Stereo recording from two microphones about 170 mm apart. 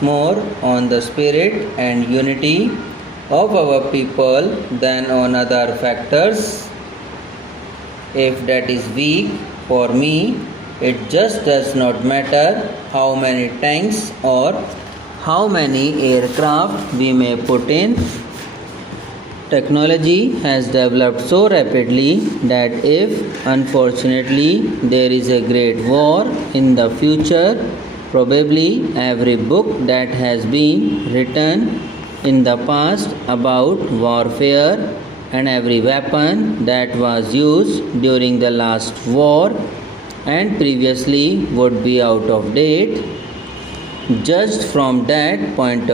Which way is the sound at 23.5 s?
30° right (ahead or behind).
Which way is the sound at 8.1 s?
40° right (ahead or behind).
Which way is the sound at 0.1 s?
35° right (ahead or behind).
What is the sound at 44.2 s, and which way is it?
A man's voice, 30° right (ahead or behind).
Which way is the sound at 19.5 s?
35° right (ahead or behind).